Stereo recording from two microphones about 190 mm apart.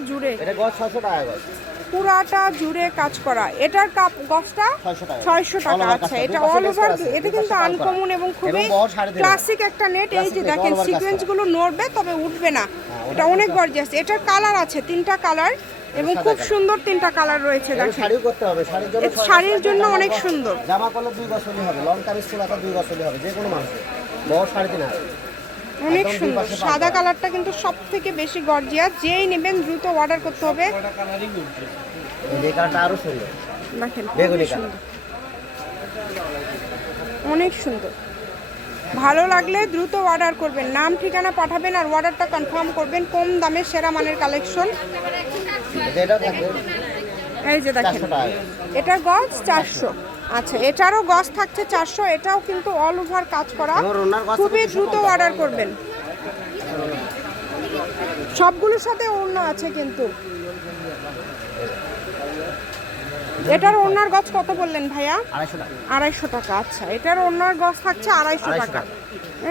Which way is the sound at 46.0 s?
Centre (ahead or behind).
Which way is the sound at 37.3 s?
10° right (ahead or behind).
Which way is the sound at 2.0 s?
15° right (ahead or behind).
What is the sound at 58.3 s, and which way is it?
Speech, 25° right (ahead or behind).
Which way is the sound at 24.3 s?
10° right (ahead or behind).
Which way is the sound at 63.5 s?
10° right (ahead or behind).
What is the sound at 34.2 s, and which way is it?
A man's voice, 10° left (ahead or behind).